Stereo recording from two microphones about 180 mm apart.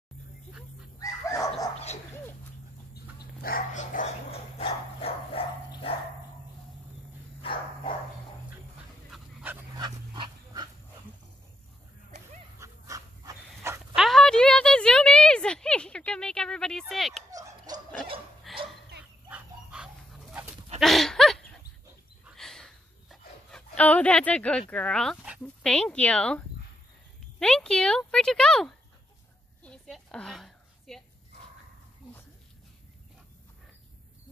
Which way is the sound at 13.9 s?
Centre (ahead or behind).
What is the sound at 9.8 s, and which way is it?
Dog, 25° right (ahead or behind).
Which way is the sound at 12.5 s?
20° right (ahead or behind).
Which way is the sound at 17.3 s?
20° right (ahead or behind).